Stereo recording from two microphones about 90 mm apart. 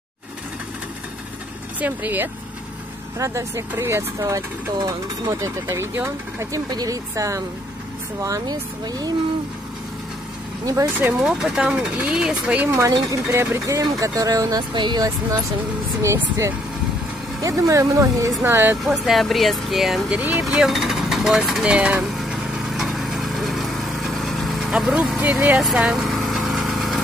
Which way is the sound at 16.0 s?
35° right (ahead or behind).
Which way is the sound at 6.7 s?
45° right (ahead or behind).